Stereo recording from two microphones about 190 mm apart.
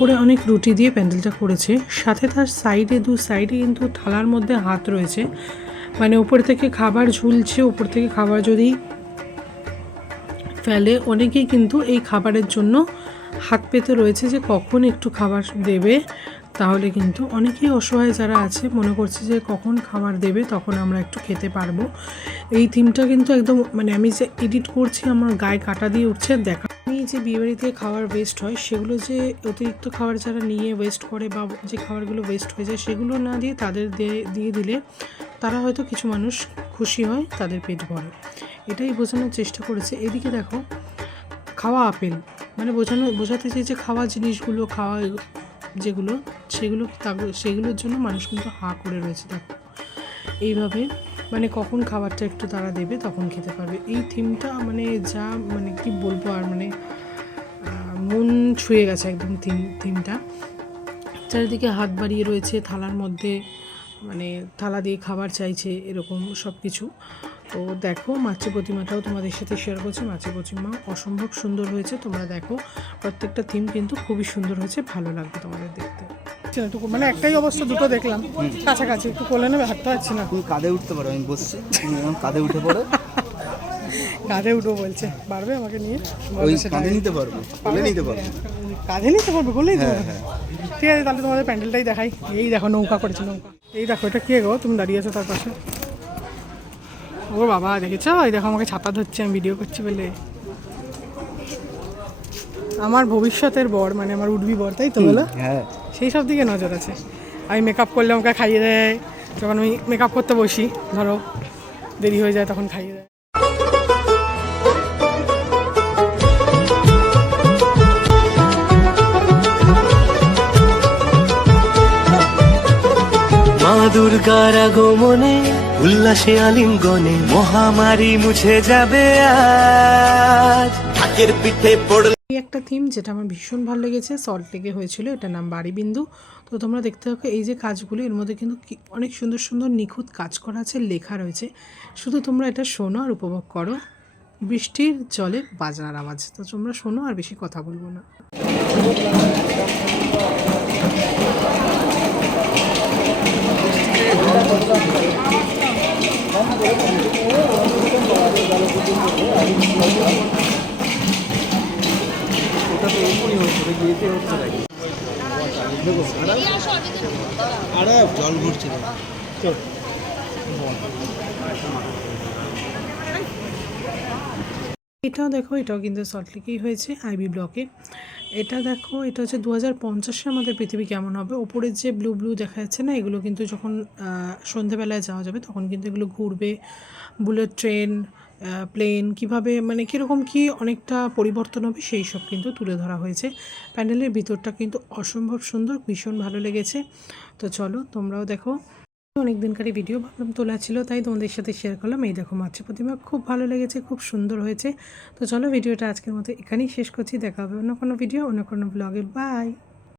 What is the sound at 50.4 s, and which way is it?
Speech, 5° left (ahead or behind).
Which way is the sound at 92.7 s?
15° right (ahead or behind).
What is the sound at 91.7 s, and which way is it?
Speech, 10° left (ahead or behind).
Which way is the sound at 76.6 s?
15° right (ahead or behind).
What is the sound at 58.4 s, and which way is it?
Speech, 5° left (ahead or behind).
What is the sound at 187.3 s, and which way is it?
Speech, centre (ahead or behind).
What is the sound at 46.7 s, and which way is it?
Speech, 5° left (ahead or behind).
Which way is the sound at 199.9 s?
5° left (ahead or behind).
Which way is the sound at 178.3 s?
Centre (ahead or behind).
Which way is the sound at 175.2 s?
Centre (ahead or behind).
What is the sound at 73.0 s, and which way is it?
Music, 5° left (ahead or behind).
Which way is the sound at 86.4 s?
5° right (ahead or behind).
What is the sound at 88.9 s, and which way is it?
Speech, 10° right (ahead or behind).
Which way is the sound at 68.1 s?
10° left (ahead or behind).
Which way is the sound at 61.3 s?
5° left (ahead or behind).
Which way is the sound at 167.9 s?
40° left (ahead or behind).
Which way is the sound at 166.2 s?
25° left (ahead or behind).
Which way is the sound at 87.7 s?
5° right (ahead or behind).